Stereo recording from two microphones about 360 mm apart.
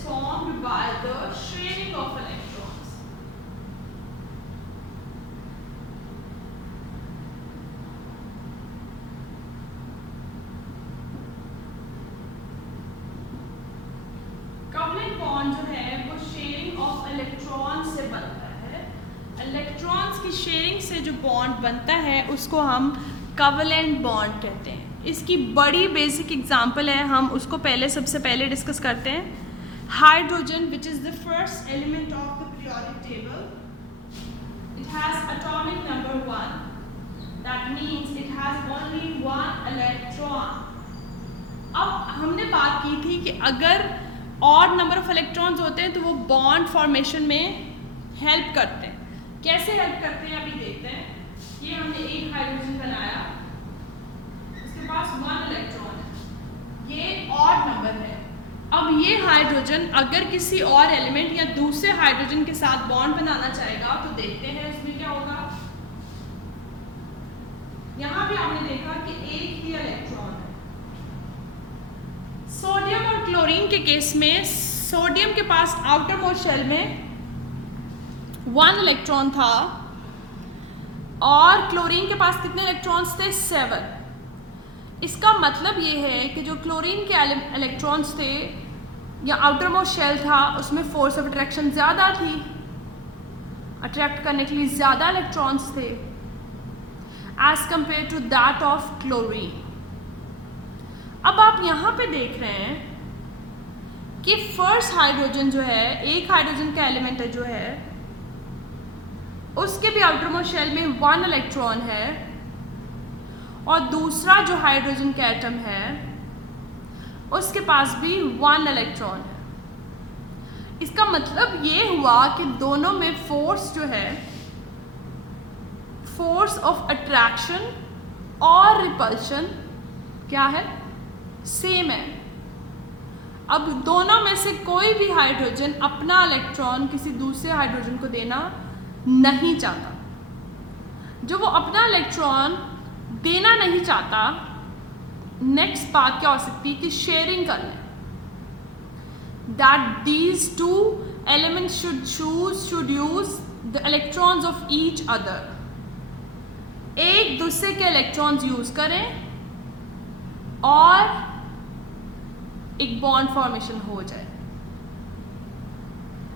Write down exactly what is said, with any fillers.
formed by the sharing of electrons. Coupling bond जो है वो शेयरिंग ऑफ इलेक्ट्रॉन से बनता है. इलेक्ट्रॉन्स की शेयरिंग से जो बॉन्ड बनता है उसको हम कोवेलेंट बॉन्ड कहते हैं. इसकी बड़ी बेसिक एग्जांपल है, हम उसको पहले सबसे पहले डिस्कस करते हैं. Hydrogen which is the first element of the periodic table. It has atomic number one. That means it has only one electron. अब हमने बात की थी कि अगर ऑड नंबर ऑफ इलेक्ट्रॉन्स होते हैं तो वो बॉन्ड फॉर्मेशन में हेल्प करते हैं. कैसे हेल्प करते हैं अभी देखते हैं. ये हमने एक हाइड्रोजन बनाया, उसके पास वन इलेक्ट्रॉन है, ये ऑड नंबर है. अब ये हाइड्रोजन अगर किसी और एलिमेंट या दूसरे हाइड्रोजन के साथ बॉन्ड बनाना चाहेगा तो देखते हैं उसमें क्या होगा. यहां भी आपने देखा कि एक ही इलेक्ट्रॉन है. सोडियम और क्लोरीन के केस में सोडियम के पास आउटर मोस्ट शेल में वन इलेक्ट्रॉन था और क्लोरीन के पास कितने इलेक्ट्रॉन्स थे? सेवन. इसका मतलब ये है कि जो क्लोरीन के इलेक्ट्रॉन्स थे या आउटर मोस्ट शेल था उसमें फोर्स ऑफ अट्रैक्शन ज़्यादा थी, अट्रैक्ट करने के लिए ज़्यादा इलेक्ट्रॉन्स थे as compare to that of chlorine. अब आप यहाँ पे देख रहे हैं कि फर्स्ट हाइड्रोजन जो है, एक हाइड्रोजन का एलिमेंट जो है उसके भी आउटर मोस्ट शेल में वन इलेक्ट्रॉन है और दूसरा जो हाइड्रोजन का एटम है उसके पास भी वन इलेक्ट्रॉन है. इसका मतलब ये हुआ कि दोनों में फोर्स जो है, फोर्स ऑफ अट्रैक्शन और रिपल्शन क्या है? सेम है. अब दोनों में से कोई भी हाइड्रोजन अपना इलेक्ट्रॉन किसी दूसरे हाइड्रोजन को देना नहीं चाहता. जो वो अपना इलेक्ट्रॉन देना नहीं चाहता, नेक्स्ट बात क्या हो सकती है कि शेयरिंग कर लें. That these two elements should choose should use the electrons of each other. एक दूसरे के इलेक्ट्रॉन्स यूज करें और एक बॉन्ड फॉर्मेशन हो जाए.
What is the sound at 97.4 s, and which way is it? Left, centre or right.
A woman's voice, centre.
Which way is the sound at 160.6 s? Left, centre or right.
Centre.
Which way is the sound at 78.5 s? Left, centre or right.
Centre.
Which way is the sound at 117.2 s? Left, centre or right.
Centre.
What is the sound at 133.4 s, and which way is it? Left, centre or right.
A woman's voice, centre.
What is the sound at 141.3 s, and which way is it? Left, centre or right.
A woman's voice, centre.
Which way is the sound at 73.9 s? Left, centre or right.
Left.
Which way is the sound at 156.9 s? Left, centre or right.
Centre.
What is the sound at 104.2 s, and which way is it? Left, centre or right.
A woman's voice, centre.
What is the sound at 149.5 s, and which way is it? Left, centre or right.
A woman's voice, centre.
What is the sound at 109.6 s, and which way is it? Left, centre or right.
A woman's voice, centre.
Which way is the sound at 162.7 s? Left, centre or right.
Centre.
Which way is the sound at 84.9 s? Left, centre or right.
Centre.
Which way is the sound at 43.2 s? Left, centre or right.
Left.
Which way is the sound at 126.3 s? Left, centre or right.
Centre.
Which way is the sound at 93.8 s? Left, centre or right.
Centre.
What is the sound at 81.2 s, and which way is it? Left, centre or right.
A woman's voice, centre.